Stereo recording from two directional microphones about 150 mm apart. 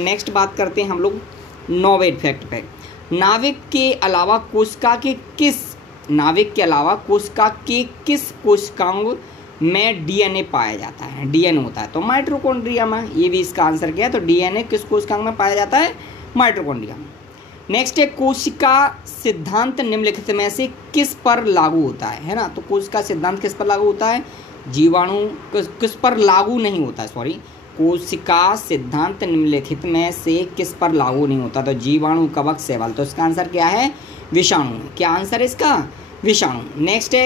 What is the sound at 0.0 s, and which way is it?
Speech, 30° left (ahead or behind).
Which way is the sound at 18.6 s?
25° left (ahead or behind).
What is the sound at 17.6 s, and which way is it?
Speech, 25° left (ahead or behind).